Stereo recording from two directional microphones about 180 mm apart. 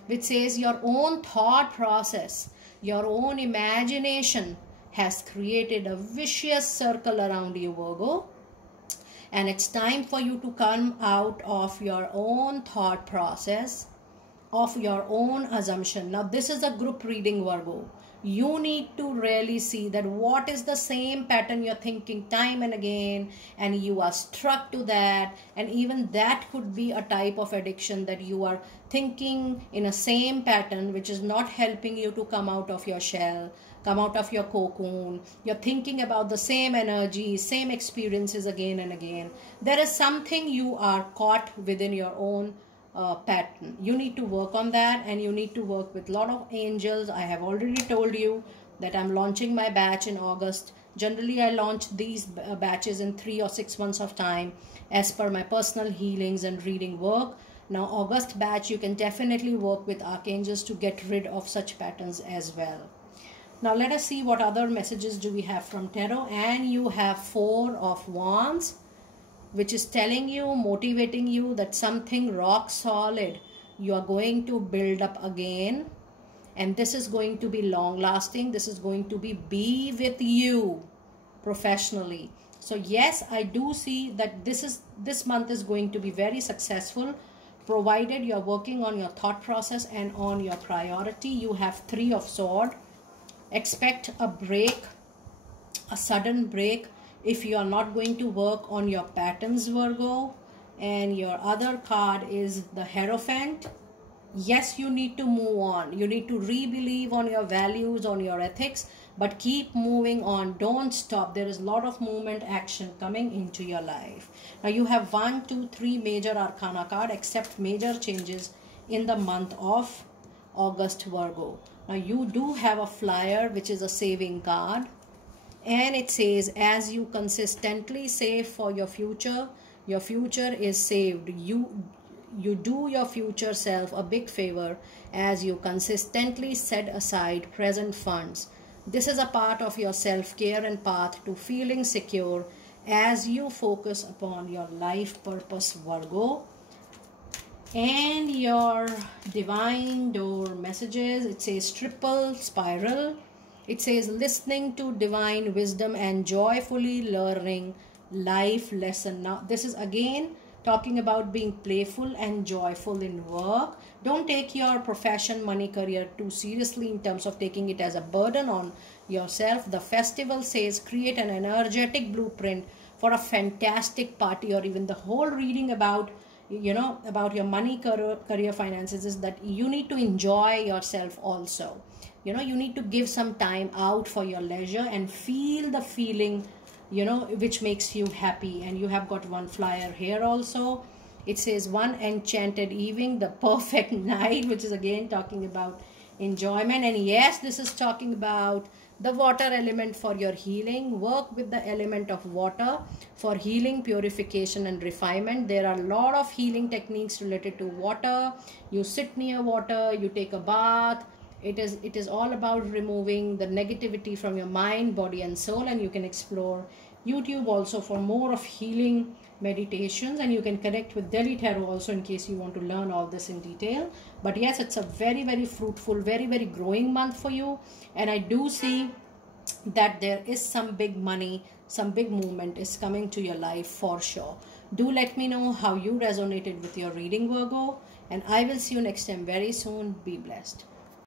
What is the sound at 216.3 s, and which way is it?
Speech, 35° right (ahead or behind).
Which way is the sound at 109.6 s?
45° right (ahead or behind).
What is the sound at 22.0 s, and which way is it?
Speech, 45° right (ahead or behind).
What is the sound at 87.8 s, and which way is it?
Speech, 45° right (ahead or behind).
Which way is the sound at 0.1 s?
45° right (ahead or behind).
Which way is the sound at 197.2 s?
50° right (ahead or behind).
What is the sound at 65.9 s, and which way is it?
A woman's voice, 45° right (ahead or behind).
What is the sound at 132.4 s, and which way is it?
A woman's voice, 45° right (ahead or behind).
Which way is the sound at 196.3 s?
40° right (ahead or behind).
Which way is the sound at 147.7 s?
45° right (ahead or behind).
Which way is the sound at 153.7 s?
50° right (ahead or behind).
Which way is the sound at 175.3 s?
40° right (ahead or behind).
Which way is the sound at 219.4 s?
45° right (ahead or behind).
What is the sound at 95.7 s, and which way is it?
Speech, 45° right (ahead or behind).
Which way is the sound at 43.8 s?
45° right (ahead or behind).